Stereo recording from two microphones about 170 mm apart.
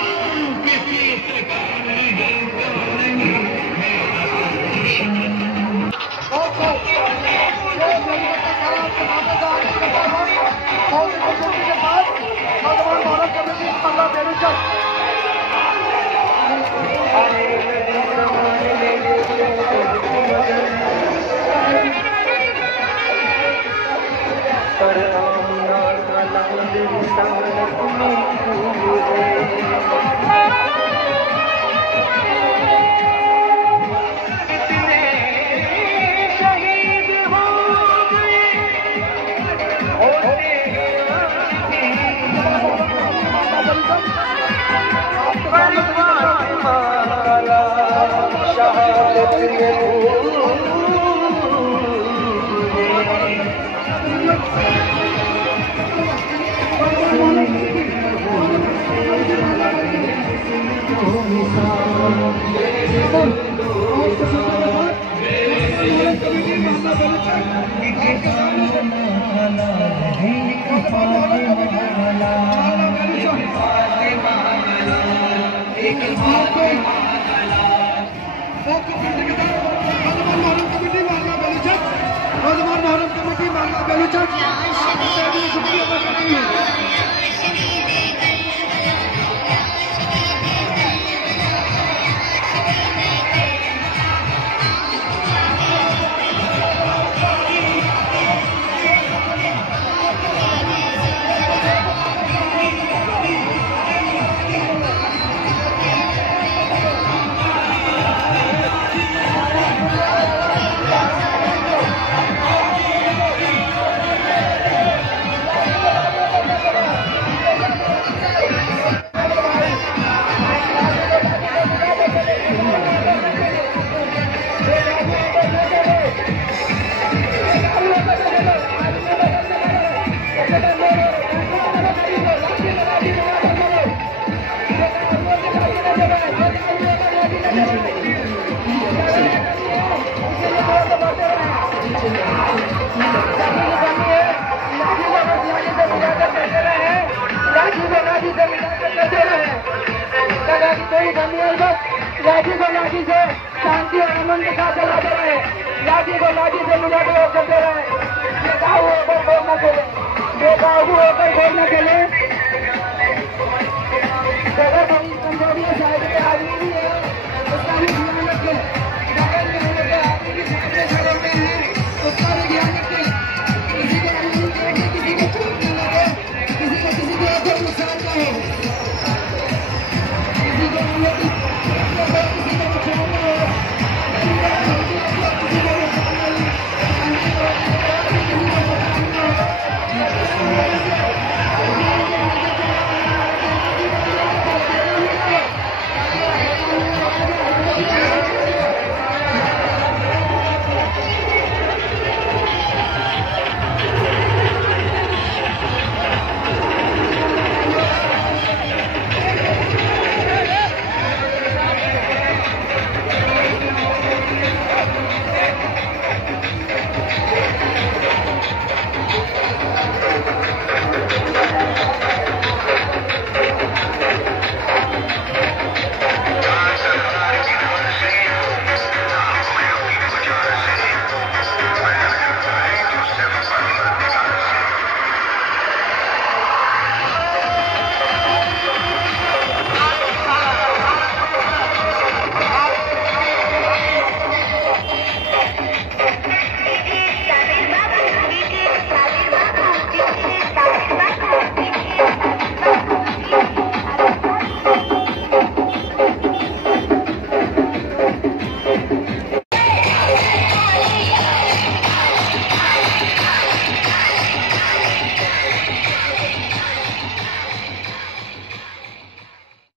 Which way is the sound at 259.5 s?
60° left (ahead or behind).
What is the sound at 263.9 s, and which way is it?
Music, 25° left (ahead or behind).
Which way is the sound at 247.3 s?
45° right (ahead or behind).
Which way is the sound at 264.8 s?
50° left (ahead or behind).